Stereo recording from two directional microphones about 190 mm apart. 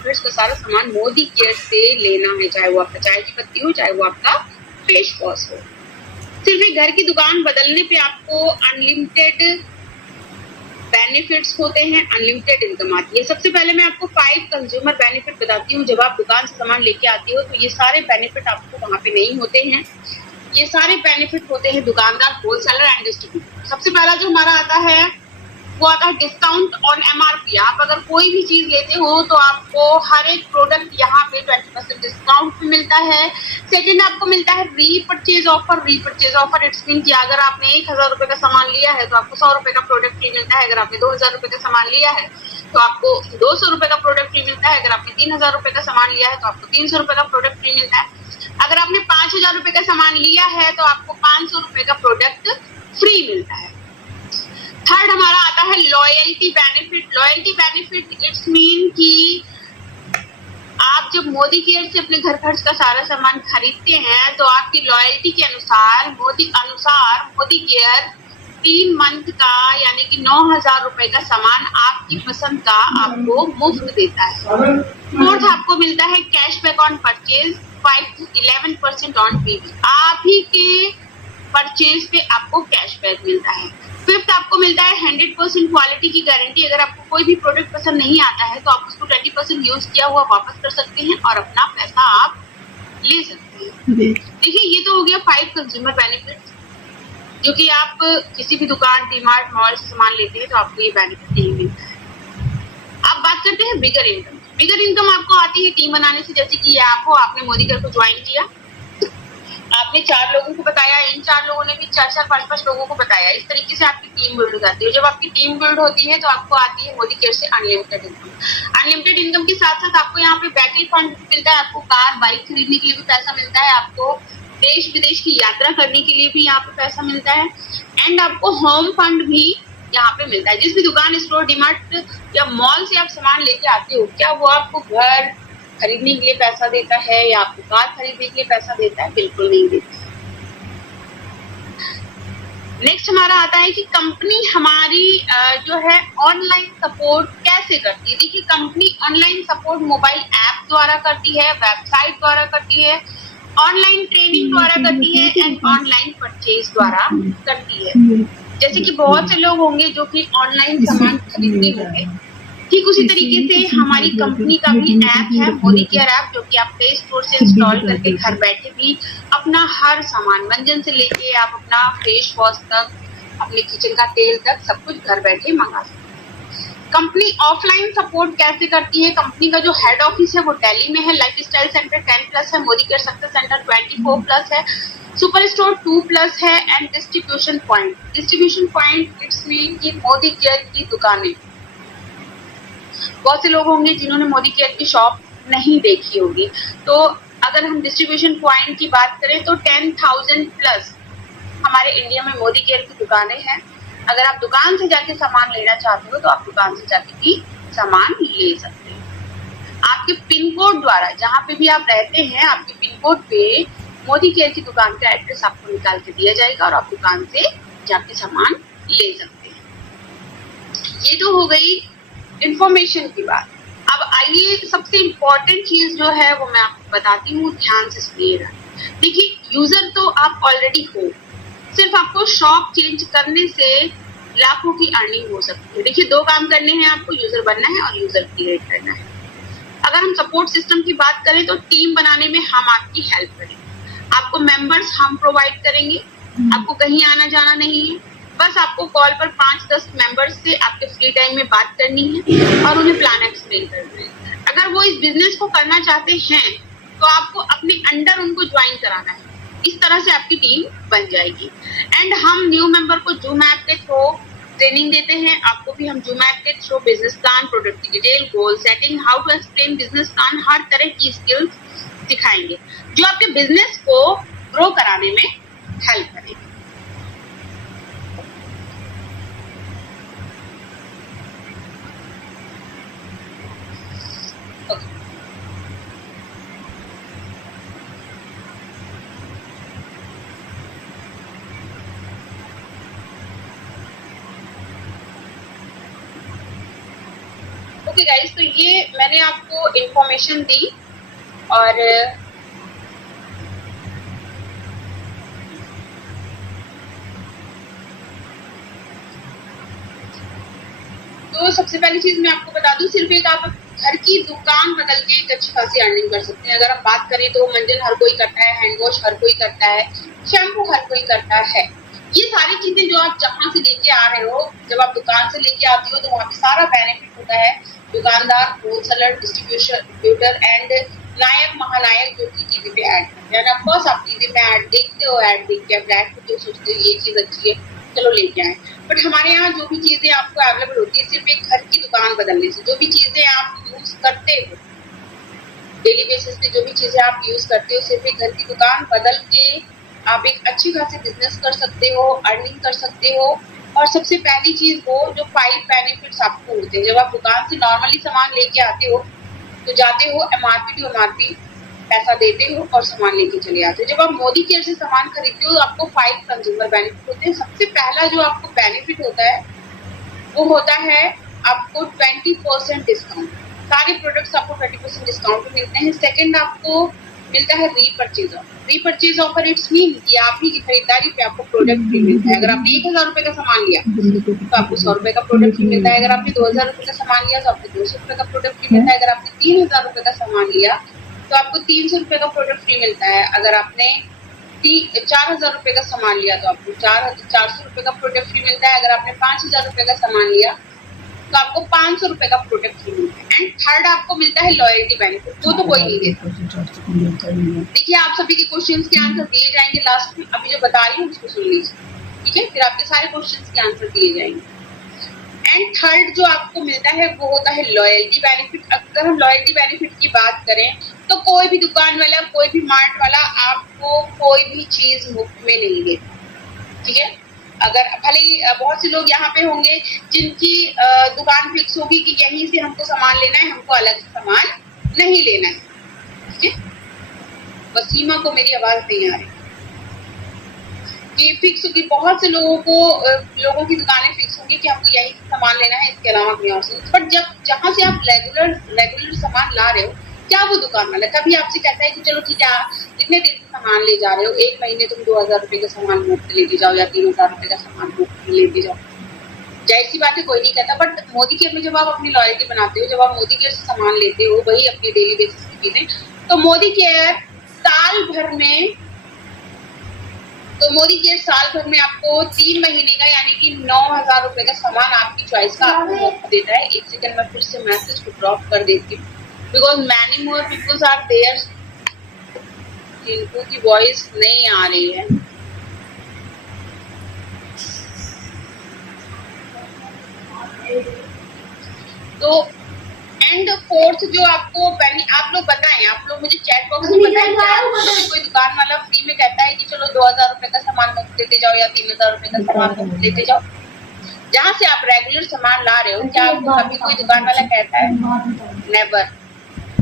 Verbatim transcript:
फिर इसका सारा सामान मोदी केयर से लेना है, चाहे वो आपका चाय की पत्ती हो, चाहे वो आपका फेस वॉश हो। सिर्फ एक घर की दुकान बदलने पे आपको अनलिमिटेड बेनिफिट्स होते हैं, अनलिमिटेड इनकम आती है। सबसे पहले मैं आपको फाइव कंज्यूमर बेनिफिट बताती हूँ। जब आप दुकान से सामान लेके आती हो तो ये सारे बेनिफिट आपको वहाँ पे नहीं होते हैं। ये सारे बेनिफिट होते हैं दुकानदार, होलसेलर एंड डिस्ट्रीब्यूटर। सबसे पहला जो हमारा आता है वो आता है डिस्काउंट ऑन एमआरपी। आप अगर कोई भी चीज लेते हो तो आपको हर एक प्रोडक्ट यहाँ पे ट्वेंटी परसेंट डिस्काउंट भी मिलता है। सेकंड आपको मिलता है repurchase offer. Repurchase offer it's mean कि अगर आपने एक हजार रुपए का सामान लिया है तो आपको सौ रुपए का प्रोडक्ट फ्री मिलता है। अगर आपने दो हजार रुपए का सामान लिया है तो आपको दो सौ रुपए का प्रोडक्ट फ्री मिलता है। अगर आपने तीन हजार रुपए का सामान लिया है तो आपको तीन सौ रुपए का प्रोडक्ट फ्री मिलता है। अगर आपने पांच हजार रुपए का सामान लिया है तो आपको पांच सौ रुपए का प्रोडक्ट फ्री मिलता है। थर्ड हमारा आता है loyalty benefit. Loyalty benefit it's mean कि आप जब मोदी केयर से अपने घर खर्च का सारा सामान खरीदते हैं तो आपकी लॉयल्टी के अनुसार मोदी अनुसार मोदी केयर तीन मंथ का यानी कि नौ हजार रुपए का सामान आपकी पसंद का आपको मुफ्त देता है। फोर्थ आपको मिलता है cashback on purchase five to eleven percent on PV. आप ही के परचेज पे आपको कैशबैक मिलता है। फिफ्थ आपको मिलता है हंड्रेड परसेंट क्वालिटी की गारंटी। अगर आपको कोई भी प्रोडक्ट पसंद नहीं आता है तो आप उसको ट्वेंटी परसेंट यूज किया हुआ वापस कर सकते हैं और अपना पैसा आप ले सकते हैं। देखिए ये तो हो गया फाइव कंज्यूमर बेनिफिट जो कि आप किसी भी दुकान, डीमार्ट, मॉल से सामान लेते हैं तो आपको ये बेनिफिट नहीं मिलता है। अब बात करते हैं बिगर इनकम। बिगर इनकम आपको आती है टीम बनाने से। जैसे कि आपको आपने मोदी केयर को ज्वाइन किया, आपने चार लोगों को बताया, इन चार लोगों ने भी चार चार पांच पांच लोगों को बताया। इस तरीके से आपकी टीम बिल्ड हो जाती है। जब आपकी टीम बिल्ड होती है तो आपको आती है मोदी केयर से अनलिमिटेड इनकम। अनलिमिटेड इनकम के साथ साथ आपको यहाँ पे बैकअप फंड मिलता है। आपको कार, बाइक खरीदने के लिए भी पैसा मिलता है। आपको देश विदेश की यात्रा करने के लिए भी यहाँ पे पैसा मिलता है। एंड आपको होम फंड भी यहाँ पे मिलता है। जिस भी दुकान, स्टोर, डीमार्ट या मॉल से आप सामान लेके आते हो, क्या वो आपको घर खरीदने के लिए पैसा देता है या आपको कार खरीदने के लिए पैसा देता है? बिल्कुल नहीं देता। नेक्स्ट हमारा आता है कि कंपनी हमारी जो है ऑनलाइन सपोर्ट कैसे करती है। देखिए company online support mobile app द्वारा करती है, वेबसाइट द्वारा करती है, ऑनलाइन ट्रेनिंग द्वारा करती है एंड ऑनलाइन परचेज द्वारा करती है। जैसे कि बहुत से लोग होंगे जो कि ऑनलाइन सामान खरीदते होंगे, ठीक उसी तरीके से हमारी कंपनी का भी ऐप है मोदी केयर ऐप, जो कि आप प्ले स्टोर से इंस्टॉल करके घर बैठे भी अपना हर सामान, मंजन से लेके आप अपना फेस वॉश तक, अपने किचन का तेल तक सब कुछ घर बैठे मंगा सकते हैं। कंपनी ऑफलाइन सपोर्ट कैसे करती है? कंपनी का जो हेड ऑफिस है वो दिल्ली में है। Life style centre ten plus है, Modi care success centre twenty four plus है, सुपर स्टोर टू प्लस है and distribution point. Distribution point it's mean की मोदी केयर की दुकानें। बहुत से लोग होंगे जिन्होंने मोदी केयर की शॉप नहीं देखी होगी, तो अगर हम डिस्ट्रीब्यूशन पॉइंट की बात करें तो टेन थाउजेंड प्लस हमारे इंडिया में मोदी केयर की दुकानें हैं। अगर आप दुकान से जाके सामान लेना चाहते हो तो आप दुकान से जाके भी सामान ले सकते हैं। आपके पिन कोड द्वारा, जहाँ पे भी आप रहते हैं, आपके पिन कोड पे मोदी केयर की दुकान का एड्रेस आपको निकाल के दिया जाएगा और आप दुकान से जाके सामान ले सकते हैं। ये तो हो गई इंफॉर्मेशन की बात। अब आइए सबसे इम्पोर्टेंट चीज जो है वो मैं आपको बताती हूँ, ध्यान से सुनिएगा। देखिए यूजर तो आप ऑलरेडी हो, सिर्फ आपको शॉप चेंज करने से लाखों की अर्निंग हो सकती है। देखिए दो काम करने हैं आपको, यूजर बनना है और यूजर क्रिएट करना है। अगर हम सपोर्ट सिस्टम की बात करें तो टीम बनाने में हम आपकी हेल्प करेंगे। आपको मेंबर्स हम प्रोवाइड करेंगे, आपको कहीं आना जाना नहीं है, बस आपको कॉल पर पांच दस मेंबर्स से आपके फ्री टाइम में बात करनी है और उन्हें प्लान एक्सप्लेन करना है। अगर वो इस बिजनेस को करना चाहते हैं तो आपको अपने अंडर उनको ज्वाइन कराना है। इस तरह से आपकी टीम बन जाएगी। एंड हम न्यू मेंबर को जूम ऐप के थ्रू ट्रेनिंग देते हैं। आपको भी हम जूम ऐप के थ्रू बिजनेस प्लान, प्रोडक्ट की detail, goal setting, how to explain business plan, हर तरह की स्किल्स सिखाएंगे। जो आपके बिजनेस को ग्रो कराने में हेल्प करेगी। ओके गाइस, तो ये मैंने आपको इंफॉर्मेशन दी और तो सबसे पहली चीज मैं आपको बता दूं, सिर्फ एक आप घर की दुकान बदल के एक अच्छी खासी अर्निंग कर सकते हैं। अगर हम बात करें तो मंजन हर कोई करता है, हैंड वॉश हर कोई करता है, शैम्पू हर कोई करता है। ये सारी चीजें जो आप जहां से लेके आ रहे हो, जब आप दुकान से लेके आती हो तो वहाँ पे सारा बेनिफिट होता है। दुकानदार, होलसेलर, डिस्ट्रीब्यूटर एंड नायक महानायक जो की टीवी पे ऐड करते हैं। ऑफकोर्स आप टीवी पे ऐड देखते हो, ऐड देख के फ्लैट पे जो सोचते हो ये चीज अच्छी है चलो लेके आए, बट हमारे यहाँ जो भी चीजें आपको अवेलेबल होती है सिर्फ एक घर की दुकान बदलने से। जो भी चीजें आप यूज करते हो डेली बेसिस पे, जो भी चीजें आप यूज करते हो, सिर्फ एक घर की दुकान बदल के आप एक अच्छी खासी बिजनेस कर सकते हो, अर्निंग कर सकते हो। और सबसे पहली चीज वो जो फाइव बेनिफिट्स आपको होते हैं जब आप दुकान से नॉर्मली सामान लेके आते हो, तो जाते हो एमआरपी टू एमआरपी पैसा देते हो और सामान लेके चले आते हो। जब आप मोदी केयर से सामान खरीदते हो तो आपको फाइव कंज्यूमर बेनिफिट होते हैं। सबसे पहला जो आपको बेनिफिट होता है वो होता है आपको ट्वेंटी परसेंट डिस्काउंट। सारे प्रोडक्ट्स आपको ट्वेंटी परसेंट डिस्काउंट मिलते हैं। सेकेंड आपको मिलता है repurchase offer. Repurchase offer it's mean कि आप ही की खरीदारी पे आपको प्रोडक्ट फ्री मिलता है। अगर आपने एक हजार रुपए का सामान लिया तो आपको सौ रुपए का प्रोडक्ट फ्री मिलता है। अगर आपने दो हजार रुपए का सामान लिया तो आपको दो सौ रुपए का प्रोडक्ट फ्री मिलता है। अगर आपने तीन हजार रुपए का सामान लिया तो आपको तीन सौ रुपए का प्रोडक्ट फ्री मिलता है। अगर आपने चार हजार रुपए का सामान लिया तो आपको चार चार सौ रुपए का प्रोडक्ट फ्री मिलता है। अगर आपने पांच हजार रुपए का सामान लिया तो आपको पांच सौ रुपए का प्रोडक्ट फ्री मिलता है। एंड थर्ड आपको मिलता है लॉयल्टी बेनिफिट, वो तो कोई नहीं देता। देखिए आप सभी के क्वेश्चंस के आंसर दिए जाएंगे लास्ट में, अभी जो बता रही हूँ उसको सुन लीजिए, ठीक है? फिर आपके सारे क्वेश्चंस के आंसर दिए जाएंगे। एंड थर्ड जो आपको मिलता है वो होता है लॉयल्टी बेनिफिट। अगर हम लॉयल्टी बेनिफिट की बात करें तो कोई भी दुकान वाला, कोई भी मार्ट वाला आपको कोई भी चीज मुफ्त में नहीं देता, ठीक है? अगर भले ही बहुत से लोग यहाँ पे होंगे जिनकी दुकान फिक्स होगी कि यहीं से हमको सामान लेना है, हमको अलग से सामान नहीं लेना है, ठीक है? वसीमा को मेरी आवाज नहीं आ रही कि फिक्स होगी। बहुत से लोगों को लोगों की दुकानें फिक्स होंगी कि हमको यहीं से सामान लेना है, इसके अलावा कहीं और से। बट जब जहाँ से आप रेगुलर रेगुलर सामान ला रहे हो, क्या वो दुकान वाला कभी आपसे कहता है कि चलो ठीक है इतने दिन से सामान ले जा रहे हो, एक महीने तुम दो हजार रुपए का सामान मुफ्त लेके जाओ या तीन हजार रुपए का सामान मुफ्त लेके जाओ? जाहिर सी बात है कोई नहीं कहता। बट मोदी केयर में जब आप अपनी लॉयल्टी बनाते हो, जब आप मोदी केयर से सामान लेते हो, वही अपनी डेली बेसिस की चीजें, तो मोदी केयर साल भर में तो मोदी केयर साल भर में आपको तीन महीने का यानी कि नौ हजार रुपए का सामान आपकी चॉइस का आपको मुफ्त देता है। एक सेकंड में फिर से मैसेज को ड्रॉप कर देती हूँ because many more peoples are there जिनको की वॉइस नहीं आ रही है। तो एंड फोर्थ जो आपको आप लोग बताएं, आप लोग मुझे चैट बॉक्स में बताएं, तो कोई दुकान वाला फ्री में कहता है कि चलो दो हजार रुपए का सामान मुफ्त लेते जाओ या तीन हजार रुपए का सामान मुफ्त लेते जाओ? जहाँ से आप रेगुलर सामान ला रहे हो, क्या आपको कभी कोई दुकान वाला कहता है? नेवर।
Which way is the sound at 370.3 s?
20° left (ahead or behind).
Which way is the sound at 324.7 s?
20° left (ahead or behind).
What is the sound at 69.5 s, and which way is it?
A woman's voice, 20° left (ahead or behind).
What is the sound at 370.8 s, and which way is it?
Speech, 20° left (ahead or behind).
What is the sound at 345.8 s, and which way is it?
A woman's voice, 20° left (ahead or behind).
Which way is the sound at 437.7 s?
20° left (ahead or behind).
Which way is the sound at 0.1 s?
20° left (ahead or behind).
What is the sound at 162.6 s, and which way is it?
A woman's voice, 20° left (ahead or behind).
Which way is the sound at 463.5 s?
20° left (ahead or behind).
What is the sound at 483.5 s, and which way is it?
A woman's voice, 20° left (ahead or behind).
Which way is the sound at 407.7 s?
20° left (ahead or behind).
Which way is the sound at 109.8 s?
20° left (ahead or behind).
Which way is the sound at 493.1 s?
20° left (ahead or behind).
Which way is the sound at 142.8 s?
20° left (ahead or behind).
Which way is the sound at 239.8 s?
20° left (ahead or behind).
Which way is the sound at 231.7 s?
20° left (ahead or behind).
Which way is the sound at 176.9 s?
20° left (ahead or behind).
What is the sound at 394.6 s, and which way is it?
Speech, 20° left (ahead or behind).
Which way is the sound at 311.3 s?
20° left (ahead or behind).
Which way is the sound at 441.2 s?
20° left (ahead or behind).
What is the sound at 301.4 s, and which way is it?
A woman's voice, 20° left (ahead or behind).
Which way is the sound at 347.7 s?
20° left (ahead or behind).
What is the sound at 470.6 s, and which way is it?
A woman's voice, 20° left (ahead or behind).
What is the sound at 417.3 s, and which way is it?
A man's voice, 20° left (ahead or behind).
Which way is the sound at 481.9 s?
20° left (ahead or behind).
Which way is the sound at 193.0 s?
20° left (ahead or behind).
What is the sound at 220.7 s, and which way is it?
A woman's voice, 20° left (ahead or behind).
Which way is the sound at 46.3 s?
20° left (ahead or behind).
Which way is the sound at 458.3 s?
20° left (ahead or behind).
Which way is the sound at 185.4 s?
20° left (ahead or behind).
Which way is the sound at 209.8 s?
20° left (ahead or behind).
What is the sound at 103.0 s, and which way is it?
A woman's voice, 20° left (ahead or behind).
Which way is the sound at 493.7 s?
20° left (ahead or behind).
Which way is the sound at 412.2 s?
20° left (ahead or behind).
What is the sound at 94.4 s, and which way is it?
A woman's voice, 20° left (ahead or behind).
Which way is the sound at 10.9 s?
20° left (ahead or behind).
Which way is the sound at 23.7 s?
20° left (ahead or behind).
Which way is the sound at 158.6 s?
20° left (ahead or behind).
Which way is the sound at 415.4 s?
20° left (ahead or behind).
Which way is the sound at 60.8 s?
20° left (ahead or behind).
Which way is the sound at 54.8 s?
20° left (ahead or behind).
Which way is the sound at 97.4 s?
20° left (ahead or behind).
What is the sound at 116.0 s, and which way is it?
A woman's voice, 20° left (ahead or behind).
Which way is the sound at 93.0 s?
20° left (ahead or behind).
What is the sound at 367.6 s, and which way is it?
A woman's voice, 20° left (ahead or behind).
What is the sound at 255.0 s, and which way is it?
A woman's voice, 20° left (ahead or behind).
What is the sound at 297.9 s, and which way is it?
A woman's voice, 20° left (ahead or behind).